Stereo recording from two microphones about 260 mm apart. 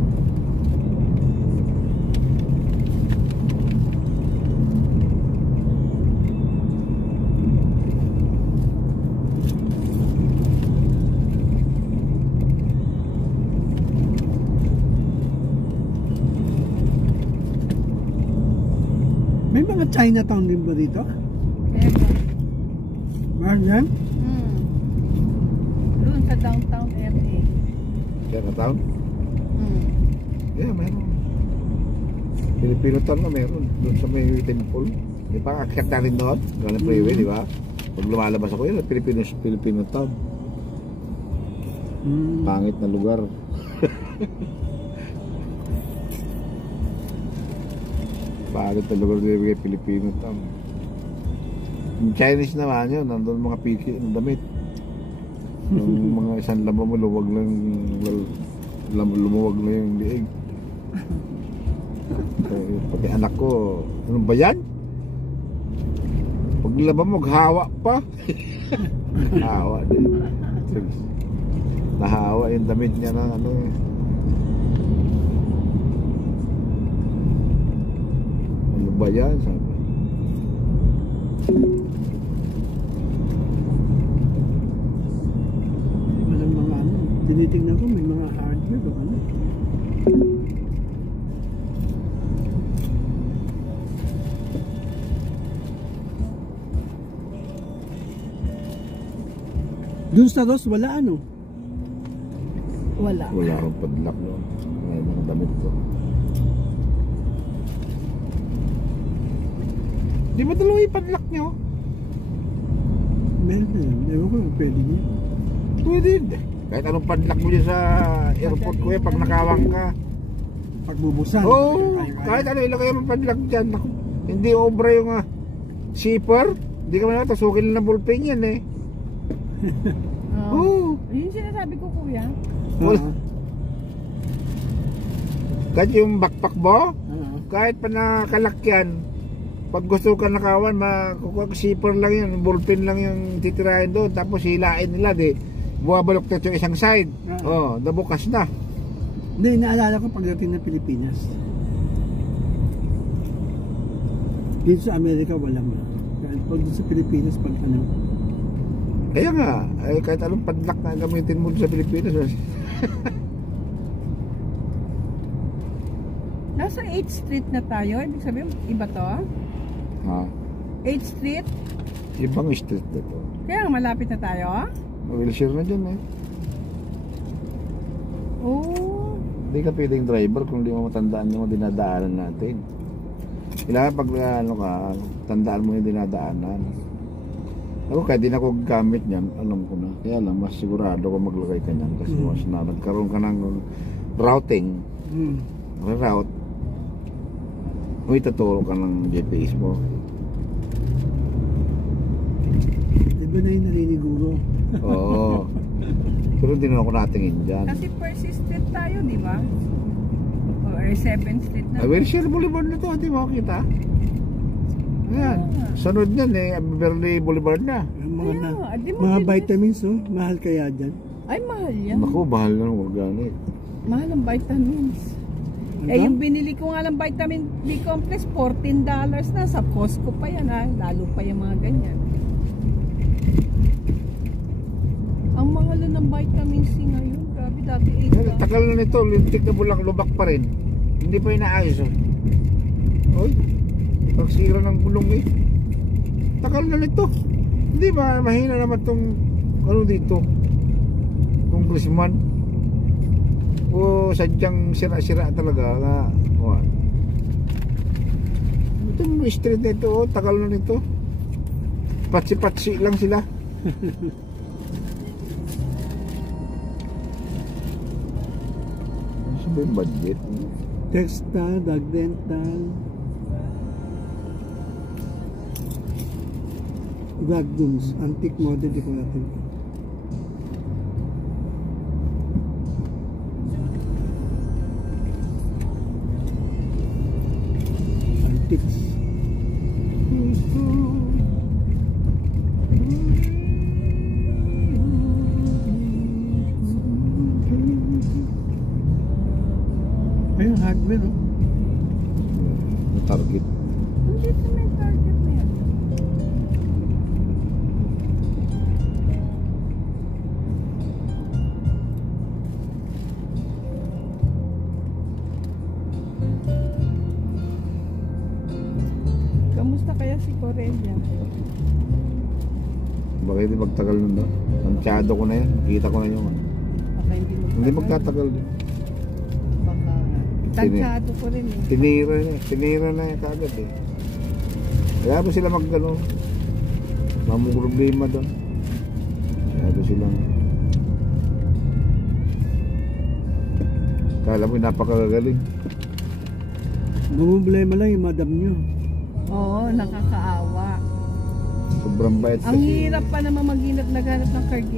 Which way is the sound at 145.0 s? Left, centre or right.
Centre.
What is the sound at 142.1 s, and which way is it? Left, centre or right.
Speech, centre.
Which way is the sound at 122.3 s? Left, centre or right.
Centre.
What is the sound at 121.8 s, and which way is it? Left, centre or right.
Speech, left.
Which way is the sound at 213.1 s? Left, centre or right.
Centre.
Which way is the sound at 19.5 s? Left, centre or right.
Centre.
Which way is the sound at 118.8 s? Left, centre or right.
Centre.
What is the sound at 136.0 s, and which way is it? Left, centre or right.
Speech, centre.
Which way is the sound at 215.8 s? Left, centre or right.
Centre.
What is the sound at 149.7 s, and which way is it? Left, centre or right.
Speech, centre.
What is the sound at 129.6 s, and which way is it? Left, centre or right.
Speech, centre.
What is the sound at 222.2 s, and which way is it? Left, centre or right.
Speech, centre.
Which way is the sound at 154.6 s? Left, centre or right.
Centre.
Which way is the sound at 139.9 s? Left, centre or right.
Centre.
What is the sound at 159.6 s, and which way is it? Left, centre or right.
Speech, centre.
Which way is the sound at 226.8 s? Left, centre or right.
Centre.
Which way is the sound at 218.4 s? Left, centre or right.
Centre.